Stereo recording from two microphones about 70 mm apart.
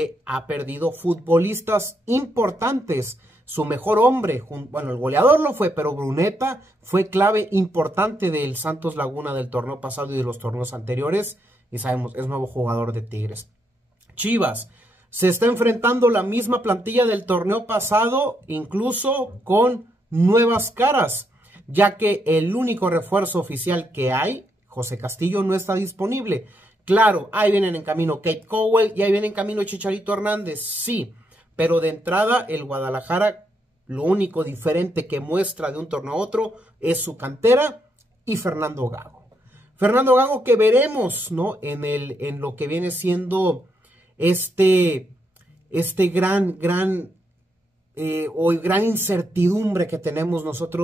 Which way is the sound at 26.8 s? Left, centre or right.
Right.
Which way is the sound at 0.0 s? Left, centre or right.
Centre.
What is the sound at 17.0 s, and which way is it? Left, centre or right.
Speech, right.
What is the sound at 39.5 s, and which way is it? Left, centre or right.
Speech, right.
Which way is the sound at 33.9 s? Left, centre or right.
Right.